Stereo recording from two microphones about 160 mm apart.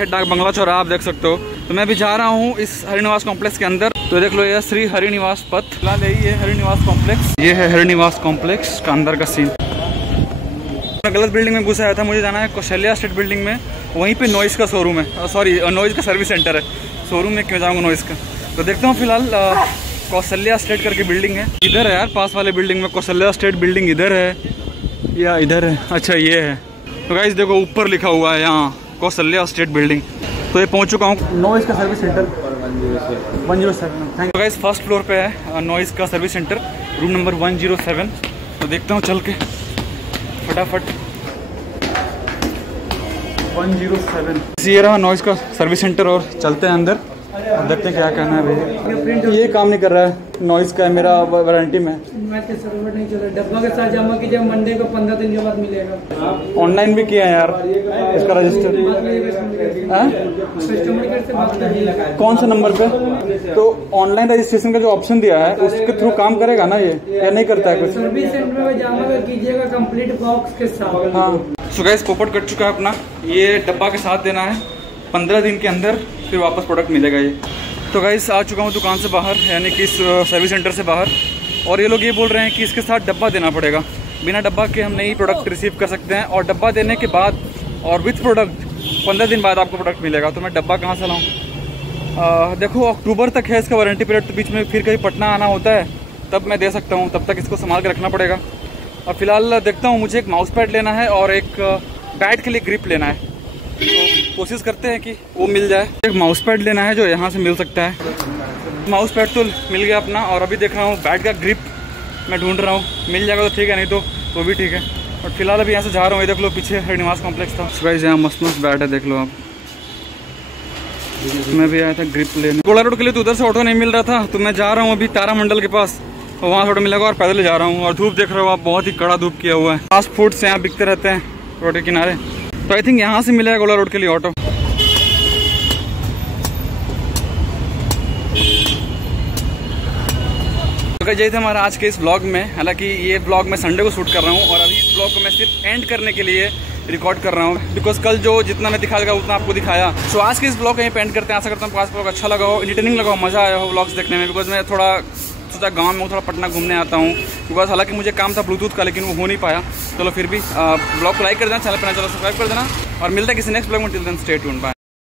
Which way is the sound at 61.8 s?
20° left (ahead or behind).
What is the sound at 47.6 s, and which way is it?
Speech, 20° left (ahead or behind).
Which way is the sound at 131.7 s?
5° left (ahead or behind).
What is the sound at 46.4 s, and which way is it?
Speech, 30° left (ahead or behind).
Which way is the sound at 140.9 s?
5° left (ahead or behind).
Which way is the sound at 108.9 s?
Centre (ahead or behind).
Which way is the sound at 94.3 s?
Centre (ahead or behind).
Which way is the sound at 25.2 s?
20° left (ahead or behind).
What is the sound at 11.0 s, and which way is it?
Speech, 15° left (ahead or behind).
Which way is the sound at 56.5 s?
10° left (ahead or behind).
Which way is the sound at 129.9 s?
15° left (ahead or behind).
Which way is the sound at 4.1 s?
15° right (ahead or behind).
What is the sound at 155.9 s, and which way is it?
Speech, centre (ahead or behind).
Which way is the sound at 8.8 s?
15° left (ahead or behind).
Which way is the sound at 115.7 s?
15° left (ahead or behind).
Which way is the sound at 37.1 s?
15° left (ahead or behind).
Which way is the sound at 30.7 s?
15° left (ahead or behind).